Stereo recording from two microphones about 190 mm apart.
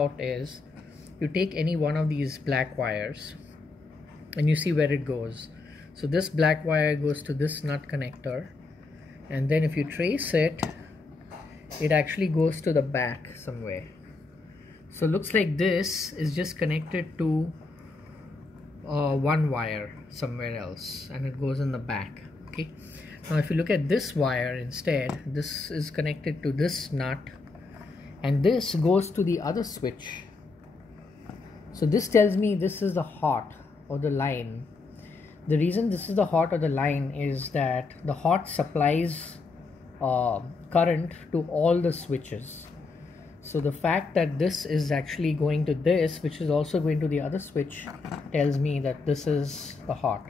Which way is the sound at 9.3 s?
10° right (ahead or behind).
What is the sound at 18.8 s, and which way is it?
Speech, 5° right (ahead or behind).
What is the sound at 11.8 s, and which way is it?
Speech, 10° right (ahead or behind).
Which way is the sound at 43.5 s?
10° left (ahead or behind).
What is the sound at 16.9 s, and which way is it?
Speech, 5° right (ahead or behind).